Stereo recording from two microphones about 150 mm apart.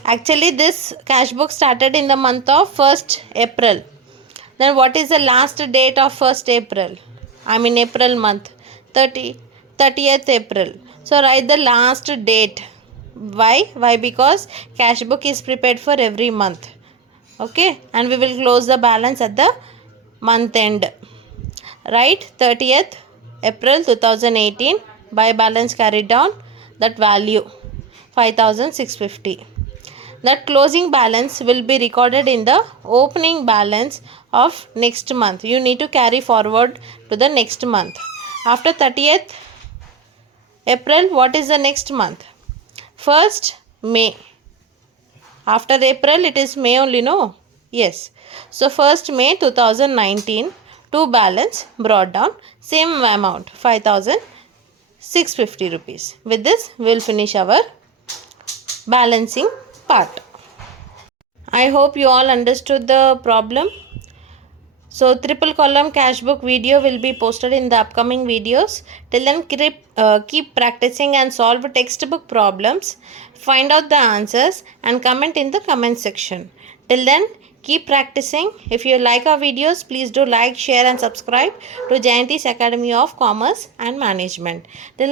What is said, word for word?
Actually, this cash book started in the month of first April. Then what is the last date of first April? I mean April month. thirtieth April. So write the last date. Why? Why? Because cash book is prepared for every month. Okay. And we will close the balance at the month end. Write thirtieth April two thousand eighteen. By balance carried down. That value five thousand six hundred fifty. That closing balance will be recorded in the opening balance of next month. You need to carry forward to the next month. After thirtieth April, what is the next month? First May. After April, it is May only, no? Yes. So first May two thousand nineteen, to balance brought down, same amount, five thousand six hundred fifty rupees. With this, we will finish our balancing part. I hope you all understood the problem. So triple column cash book video will be posted in the upcoming videos. Till then, keep, uh, keep practicing and solve textbook problems. Find out the answers and comment in the comment section. Till then, keep practicing. If you like our videos, please do like, share and subscribe to Jayanti's Academy of Commerce and Management. Till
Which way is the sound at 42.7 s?
40° right (ahead or behind).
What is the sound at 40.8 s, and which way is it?
A woman's voice, 40° right (ahead or behind).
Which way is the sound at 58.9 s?
45° right (ahead or behind).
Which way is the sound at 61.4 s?
50° right (ahead or behind).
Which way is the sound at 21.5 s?
40° right (ahead or behind).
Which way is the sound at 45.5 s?
40° right (ahead or behind).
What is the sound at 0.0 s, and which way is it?
A woman's voice, 45° right (ahead or behind).